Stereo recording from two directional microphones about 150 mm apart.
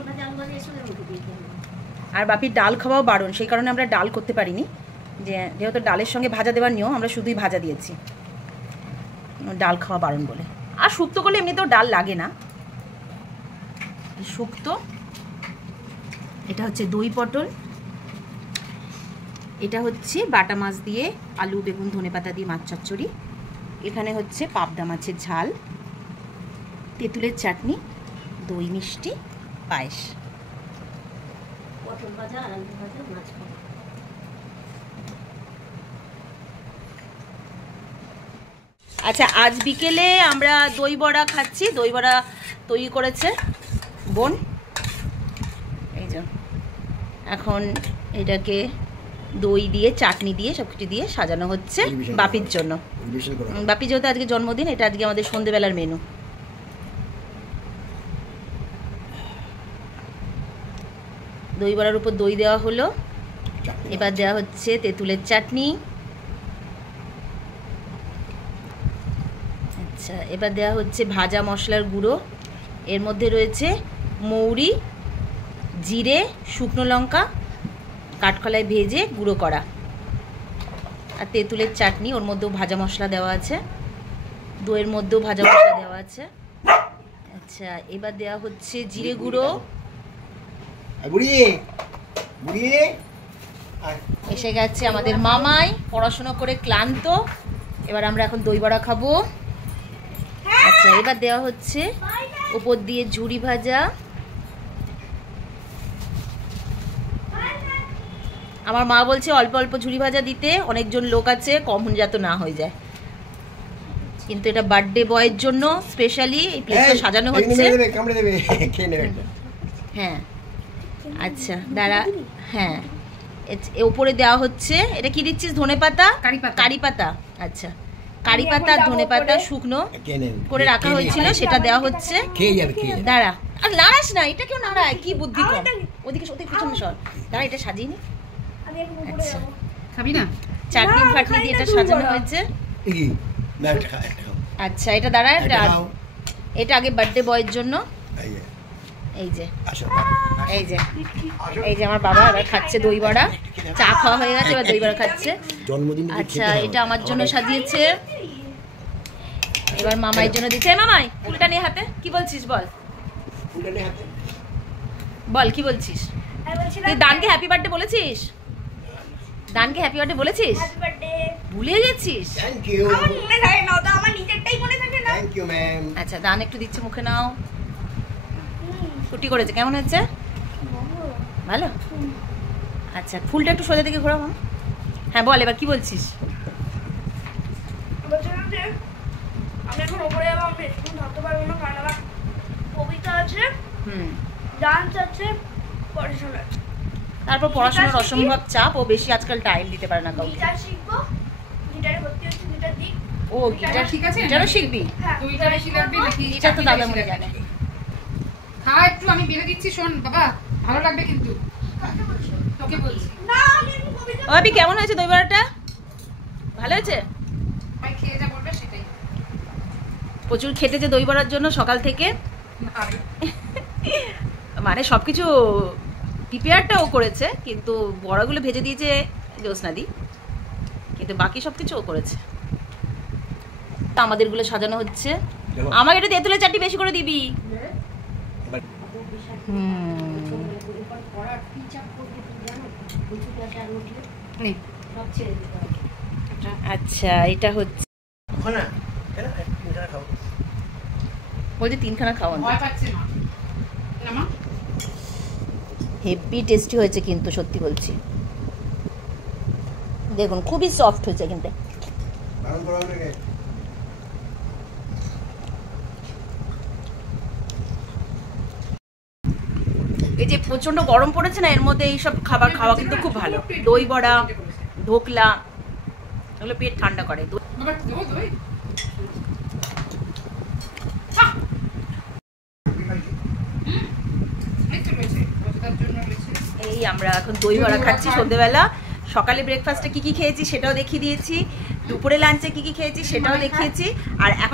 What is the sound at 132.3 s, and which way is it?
A woman's voice, 80° right.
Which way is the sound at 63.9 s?
5° right (ahead or behind).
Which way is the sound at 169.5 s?
5° right (ahead or behind).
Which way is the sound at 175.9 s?
5° right (ahead or behind).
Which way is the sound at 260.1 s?
5° right (ahead or behind).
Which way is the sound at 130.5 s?
5° right (ahead or behind).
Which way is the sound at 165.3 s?
10° right (ahead or behind).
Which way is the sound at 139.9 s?
25° left (ahead or behind).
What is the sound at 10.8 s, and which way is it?
A woman's voice, 10° right (ahead or behind).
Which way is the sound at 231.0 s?
5° left (ahead or behind).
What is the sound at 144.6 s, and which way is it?
A woman's voice, 5° right (ahead or behind).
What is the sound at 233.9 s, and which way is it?
A woman's voice, 5° left (ahead or behind).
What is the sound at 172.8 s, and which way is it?
Speech, centre (ahead or behind).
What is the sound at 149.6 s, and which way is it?
A child's voice, 50° right (ahead or behind).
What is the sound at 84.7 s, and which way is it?
A woman's voice, 5° right (ahead or behind).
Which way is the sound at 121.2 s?
5° right (ahead or behind).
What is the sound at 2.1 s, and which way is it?
A woman's voice, 10° right (ahead or behind).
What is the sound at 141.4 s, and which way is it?
A woman's voice, 5° right (ahead or behind).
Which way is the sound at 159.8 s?
Centre (ahead or behind).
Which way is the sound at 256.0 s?
5° right (ahead or behind).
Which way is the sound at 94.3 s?
Centre (ahead or behind).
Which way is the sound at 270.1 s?
10° right (ahead or behind).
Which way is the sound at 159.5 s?
25° right (ahead or behind).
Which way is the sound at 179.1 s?
10° right (ahead or behind).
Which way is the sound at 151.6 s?
15° right (ahead or behind).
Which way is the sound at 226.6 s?
10° left (ahead or behind).